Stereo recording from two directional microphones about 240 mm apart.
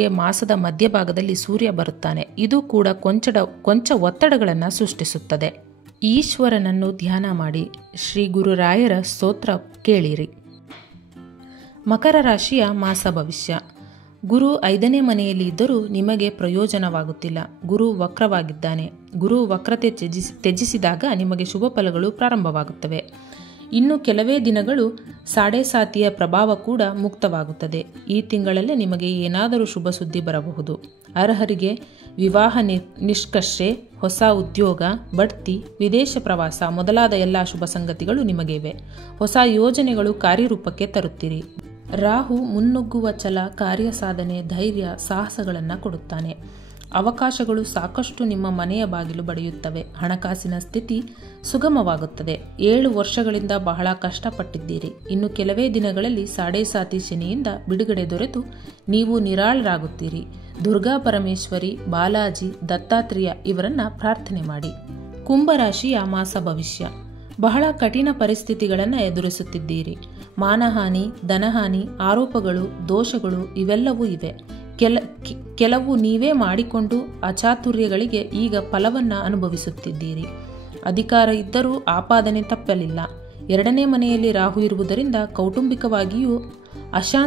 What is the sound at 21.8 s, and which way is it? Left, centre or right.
A woman's voice, right.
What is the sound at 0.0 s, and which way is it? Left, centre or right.
Speech, right.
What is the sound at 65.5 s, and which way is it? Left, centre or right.
Speech, right.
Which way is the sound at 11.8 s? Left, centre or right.
Right.